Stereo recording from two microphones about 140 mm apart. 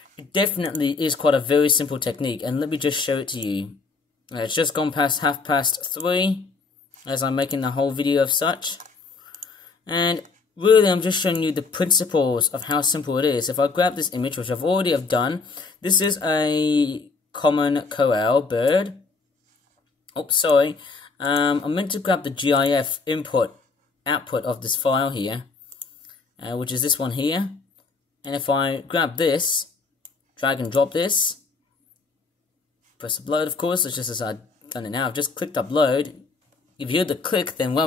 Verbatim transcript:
It definitely is quite a very simple technique, and let me just show it to you. It's just gone past half past three, as I'm making the whole video of such. And really, I'm just showing you the principles of how simple it is. If I grab this image, which I've already have done, this is a common corral bird. Oh, sorry. Um, I'm meant to grab the GIF input, output of this file here, uh, which is this one here. And if I grab this, drag and drop this, press upload, of course, it's just as I've done it now. I've just clicked upload. If you heard the click, then well,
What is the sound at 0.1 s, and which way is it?
Speech, 35° left (ahead or behind).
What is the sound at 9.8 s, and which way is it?
Speech, 30° left (ahead or behind).